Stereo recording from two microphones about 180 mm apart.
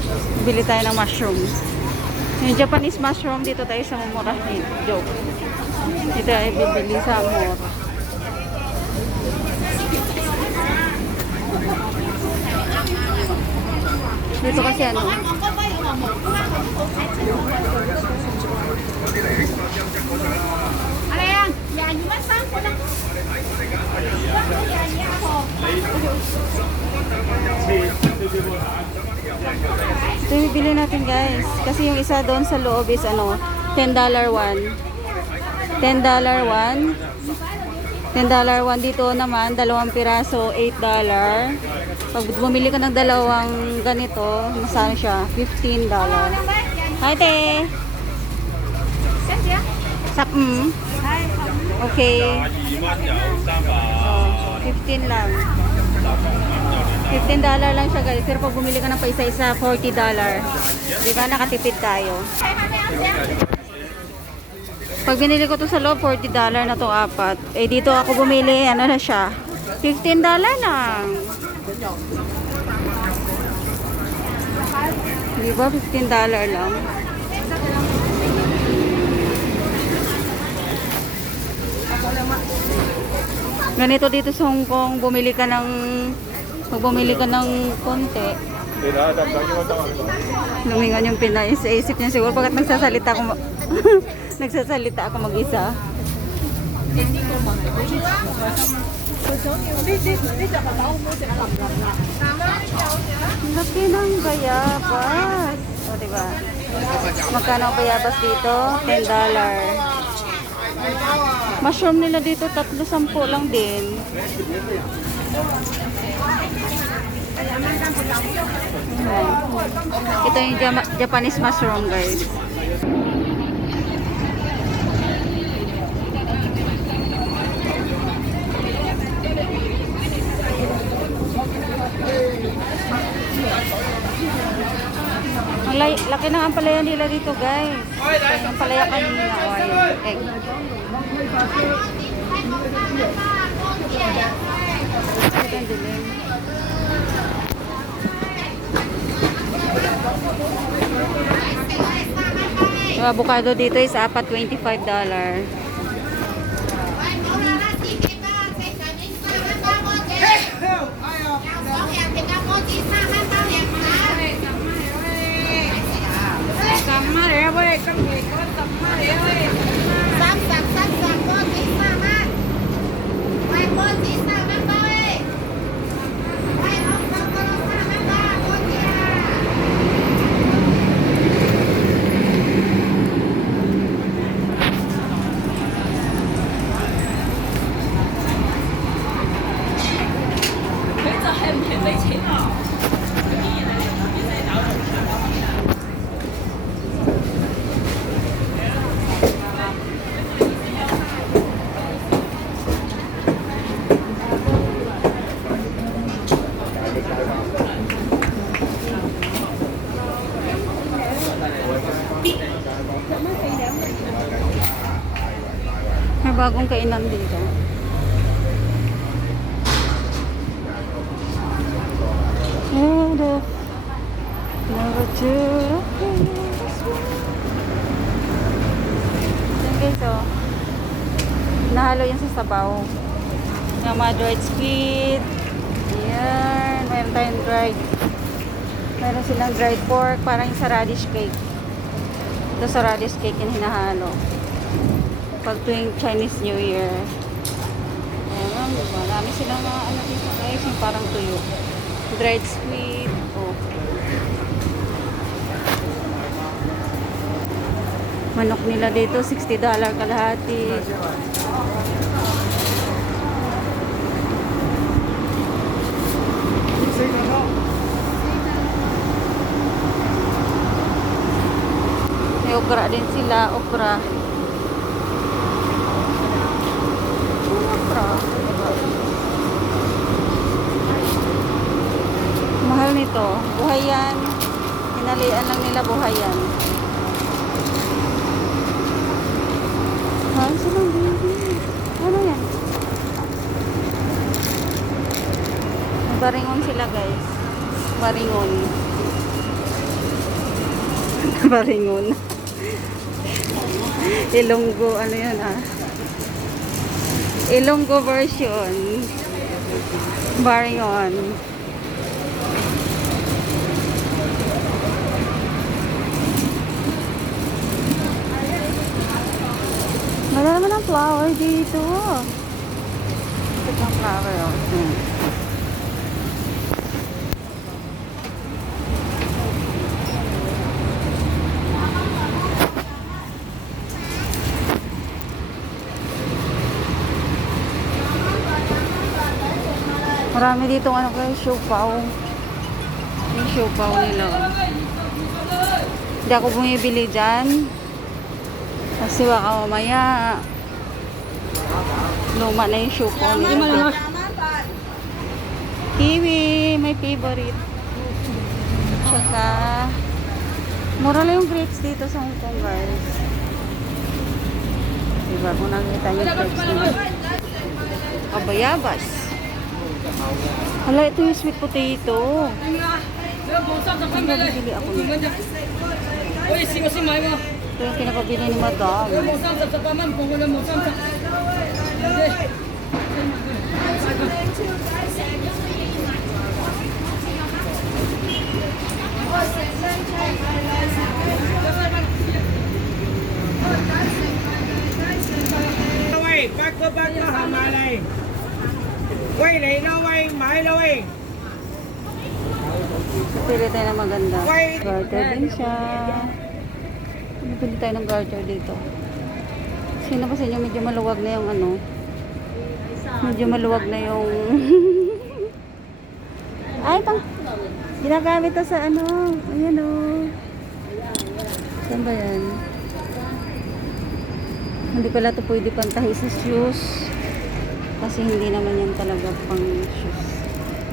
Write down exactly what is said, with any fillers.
Bili tayo ng mushroom. Yung Japanese mushroom, dito tayo sa mumurahin. Joke. Dito ay bibili sa mura. Dito kasi ano, ano yan? Yan, yung masang ko lang. Ito yung bibili natin guys. Kasi yung isa doon sa loob is ano, ten dollar one. ten dollar one. ten dollar one. Dito naman, dalawang piraso, eight dollar. Pag bumili ka ng dalawang ganito, nasaan siya? fifteen dollar. Hi, te! Sap, mm. Okay. Oh, fifteen lang. fifteen dollar lang siya guys. Pero pag bumili ka ng pa isa-isa, forty dollar. Diba? Nakatipid tayo. Pag binili ko to sa loob, forty dollar na to apat. Eh dito ako bumili, ano na siya? fifteen dollar lang. Diba? fifteen dollar lang. Ganito dito sa Hong Kong, bumili ka ng pag bumili ka ng konti. Lumingan yung Pinay sa isip niya siguro bakit nagsasalita ako nagsasalita ako mag-isa. Laki ng bayabas. O diba? Magkano ang bayabas dito? ten dollar. Mushroom nila dito, tatlo sampo lang din. Ito yung Japanese mushroom guys. Ang laki ng ampalaya nila dito guys. Ito yung ampalaya kanina. O, ayun, egg. Ito yung dilim. Yung avocado dito is apat twenty-five dollar. May bagong kainan dito. Oh, Never do. Yan guys, oh. Nahalo yan sa sabaw. Yung mga dried squid. Yan. Mayroon tayong dried. Mayroon silang dried pork. Parang yung sa radish cake. Ito sa radish cake yung hinahalo. Pag tuwing Chinese New Year. Ayan, diba? Marami silang mga ano dito guys. Yung parang tuyo. Dried squid. Oh. Manok nila dito, sixty dollars kalahati. May okra din sila, okra. Okra. Mahal nito. Buhay yan. Hinalian lang nila buhay yan. Mahal silang baby. Ano yan? Baringon sila guys. Baringon. Baringon. Ilonggo. Ano yan ah? Ilonggo version. Baringon. Wala naman ang flower dito. Ito ang flower. Oh. Hmm. Marami dito ano kayo, siopaw. Yung siopaw nila. Hindi ako bumibili dyan. Kasi baka mamaya luma na yung siopaw nila. Kiwi, my favorite. Tsaka mura lang yung grapes dito sa Hong Kong guys. Diba kung nakita yung grapes nila. Kabayabas. Hala, ito yung sweet potato. Ang nabibili ako nito. Ito yung pinapabili ni Madam. Bác có bác có hầm ở đây. Quay này nó quay mãi đâu eh. Pili tayo ng maganda. Garter din siya. Pili tayo ng garter dito. Sino pa sa inyo medyo maluwag na yung ano? Medyo maluwag na yung ay, itong ginagamit to sa ano? Ayan o. Saan ba yan? Hindi pala ito pwede pantahi sa shoes. Kasi hindi naman yan talaga pang shoes.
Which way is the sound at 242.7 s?
5° left (ahead or behind).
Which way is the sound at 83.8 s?
10° left (ahead or behind).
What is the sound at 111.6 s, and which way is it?
Speech, 10° left (ahead or behind).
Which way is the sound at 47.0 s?
30° left (ahead or behind).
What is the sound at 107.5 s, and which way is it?
Speech, 15° left (ahead or behind).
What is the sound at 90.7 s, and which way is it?
Speech, 10° left (ahead or behind).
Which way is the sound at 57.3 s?
5° left (ahead or behind).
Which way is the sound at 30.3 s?
15° left (ahead or behind).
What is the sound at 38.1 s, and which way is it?
Speech, 20° left (ahead or behind).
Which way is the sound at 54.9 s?
10° left (ahead or behind).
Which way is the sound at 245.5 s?
10° left (ahead or behind).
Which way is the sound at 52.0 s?
5° left (ahead or behind).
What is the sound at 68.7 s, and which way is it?
A woman's voice, 20° left (ahead or behind).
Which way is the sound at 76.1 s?
Centre (ahead or behind).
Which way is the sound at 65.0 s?
15° left (ahead or behind).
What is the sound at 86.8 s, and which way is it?
Speech, 30° left (ahead or behind).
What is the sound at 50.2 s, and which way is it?
Speech, 15° left (ahead or behind).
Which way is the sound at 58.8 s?
10° right (ahead or behind).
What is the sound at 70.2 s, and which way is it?
Speech, 20° left (ahead or behind).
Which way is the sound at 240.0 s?
5° right (ahead or behind).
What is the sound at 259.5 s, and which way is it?
A woman's voice, 5° right (ahead or behind).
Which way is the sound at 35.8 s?
25° left (ahead or behind).